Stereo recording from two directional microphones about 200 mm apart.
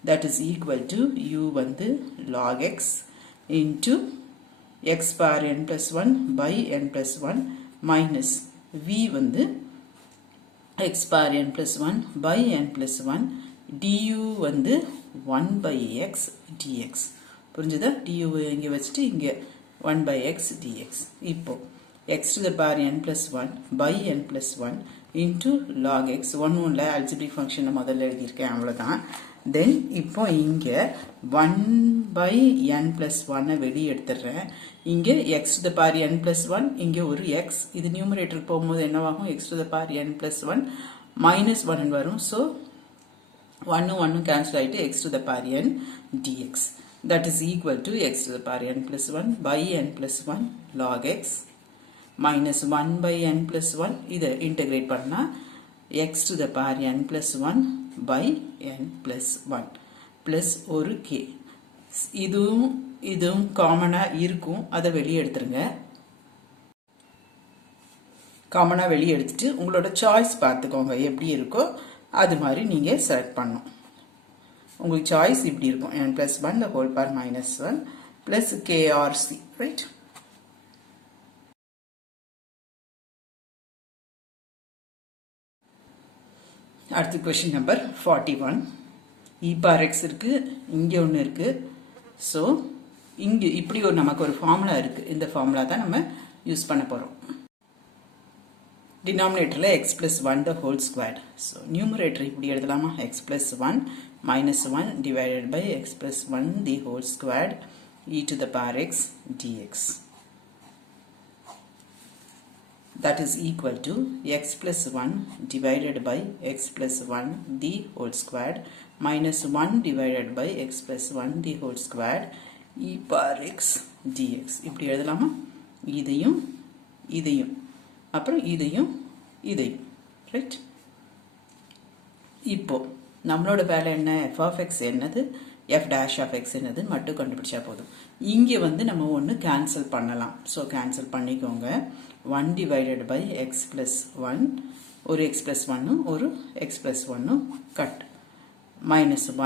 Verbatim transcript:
that is equal to u வந்து log x into x power n plus one by n plus one minus v வந்து x power n plus one by n plus one du வந்து one by x dx. புரிஞ்சுதா? du இங்க வச்சிட்டு இங்க one by x dx. இப்போ x to the power n plus one by n plus one into log x. one ஒன்ல algebraic function முதல்ல எழுதியிருக்கேன், அவ்வளவுதான். then இப்போ இங்க one by n plus one வெளியே எடுத்துறேன். இங்க x to the power n plus one, இங்க ஒரு x. இது நியூமரேட்டருக்கு போகும்போது என்னவாகும்? x to the power n plus one minus one வரும். so one one cancel ஆயிட்டு x to the power n dx. that is equal to x to the power n plus one by n plus one log x minus one by n plus one. இதை integrate பண்ணா x to the power n plus one by n plus one plus ஒரு k. இதுவும் இதுவும் காமனா இருக்கும், அதை வெளியே எடுத்துருங்க. காமனா வெளியே எடுத்துட்டு உங்களோட சாய்ஸ் பார்த்துக்கோங்க, எப்படி இருக்கோ அது மாதிரி நீங்க செலக்ட் பண்ணணும். உங்களுக்கு சாய்ஸ் இப்படி இருக்கும், n plus one the whole power minus one plus k or c, right? அடுத்து question number forty-one. e power x இருக்கு, இங்க ஒன்று இருக்கு. ஸோ இங்க இப்படி ஒரு நமக்கு ஒரு ஃபார்முலா இருக்கு, இந்த ஃபார்முலா தான் நம்ம யூஸ் பண்ண போறோம். டினாமினேட்டர்ல x plus one the whole squared. So numerator இப்படி எழுதலாமா? x plus one minus one divided by x plus one the whole squared e to the power x dx. That is equal to x plus one divided by x plus one the whole squared minus one divided by x plus one the whole squared e power x dx. இப்படி எழுதலாமா? இதையும் இதையும் அப்புறம் இதையும் இதையும், right? இப்போ நம்மளோட வேலை என்ன? f of x என்னது, f dash of x என்னது மட்டும் கண்டுபிடிச்சா போதும். இங்கே வந்து நம்ம ஒன்று கேன்சல் பண்ணலாம். ஸோ கேன்சல் பண்ணிக்கோங்க. one divided by x plus one, ஒரு x plus one ஒரு x plus one cut, minus one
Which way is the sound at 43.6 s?
25° right (ahead or behind).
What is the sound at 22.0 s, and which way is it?
Speech, 25° right (ahead or behind).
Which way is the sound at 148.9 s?
25° right (ahead or behind).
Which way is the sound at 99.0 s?
25° right (ahead or behind).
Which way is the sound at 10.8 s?
25° right (ahead or behind).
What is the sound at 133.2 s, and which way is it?
Speech, 25° right (ahead or behind).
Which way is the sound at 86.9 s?
30° right (ahead or behind).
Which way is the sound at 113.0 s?
30° right (ahead or behind).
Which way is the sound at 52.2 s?
25° right (ahead or behind).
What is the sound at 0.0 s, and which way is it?
Speech, 30° right (ahead or behind).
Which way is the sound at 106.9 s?
25° right (ahead or behind).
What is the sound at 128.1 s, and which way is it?
Speech, 30° right (ahead or behind).